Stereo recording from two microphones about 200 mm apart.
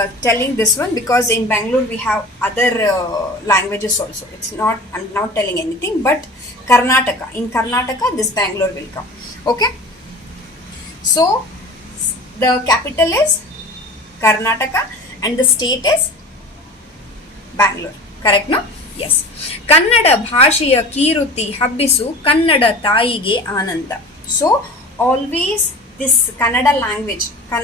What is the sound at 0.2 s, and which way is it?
A woman's voice, 15° left (ahead or behind).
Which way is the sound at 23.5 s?
15° left (ahead or behind).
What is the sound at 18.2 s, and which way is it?
A woman's voice, 25° left (ahead or behind).